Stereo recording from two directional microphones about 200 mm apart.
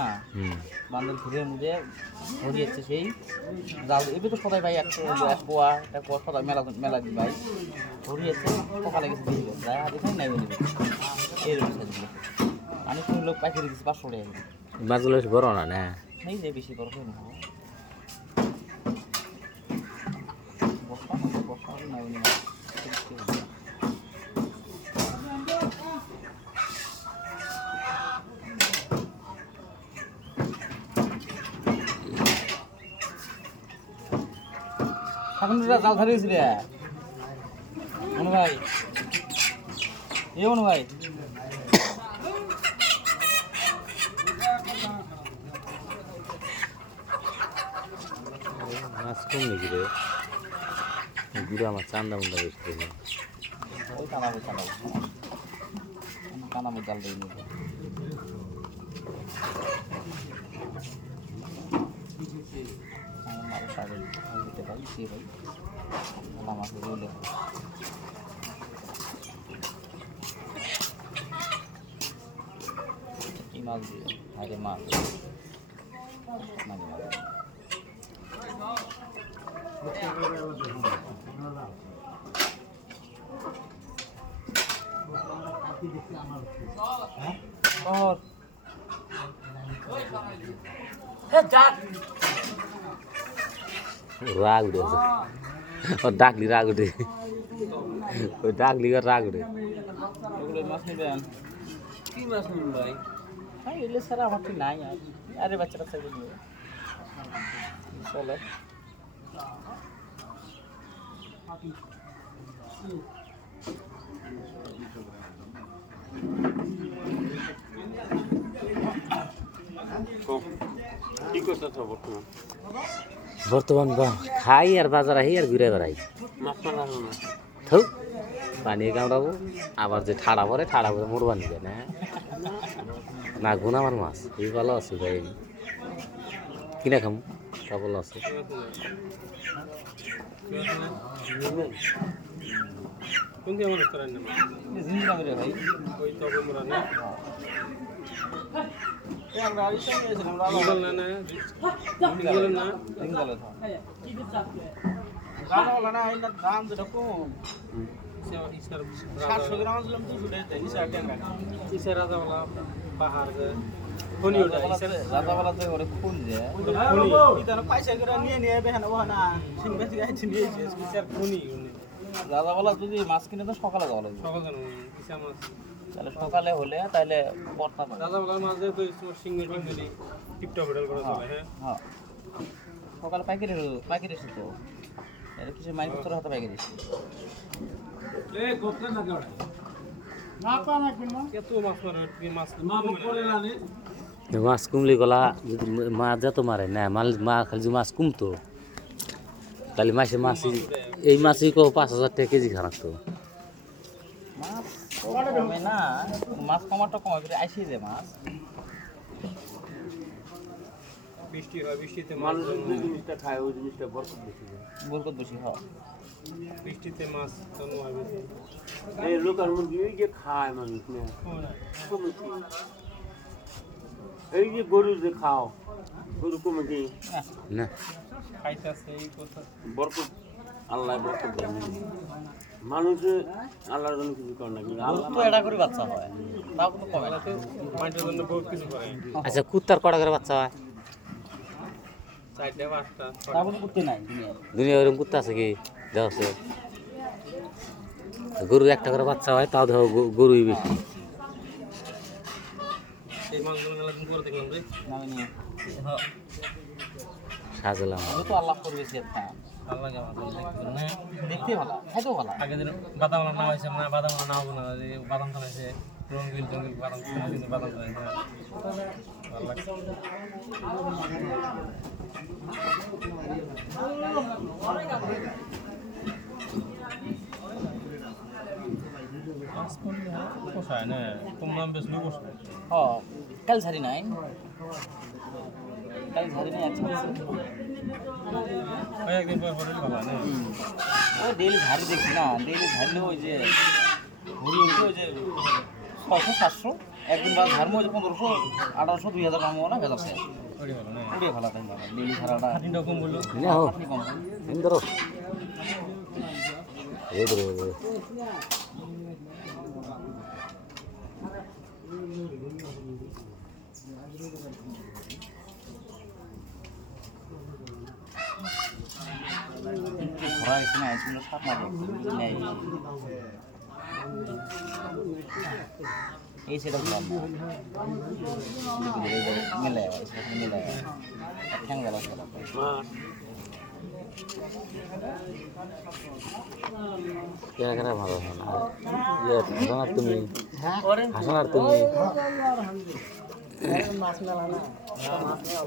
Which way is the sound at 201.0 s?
20° left (ahead or behind).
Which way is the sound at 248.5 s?
Centre (ahead or behind).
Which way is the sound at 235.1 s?
40° right (ahead or behind).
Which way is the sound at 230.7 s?
10° right (ahead or behind).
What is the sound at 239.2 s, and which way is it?
Speech, centre (ahead or behind).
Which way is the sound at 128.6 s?
Centre (ahead or behind).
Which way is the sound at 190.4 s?
45° right (ahead or behind).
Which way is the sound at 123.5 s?
Centre (ahead or behind).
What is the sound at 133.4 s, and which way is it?
Speech, centre (ahead or behind).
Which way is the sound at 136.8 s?
Centre (ahead or behind).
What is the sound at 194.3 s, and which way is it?
Speech, 5° right (ahead or behind).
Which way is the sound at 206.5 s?
40° right (ahead or behind).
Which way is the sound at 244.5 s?
Centre (ahead or behind).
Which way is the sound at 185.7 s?
40° right (ahead or behind).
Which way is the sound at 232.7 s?
10° right (ahead or behind).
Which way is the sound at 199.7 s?
5° left (ahead or behind).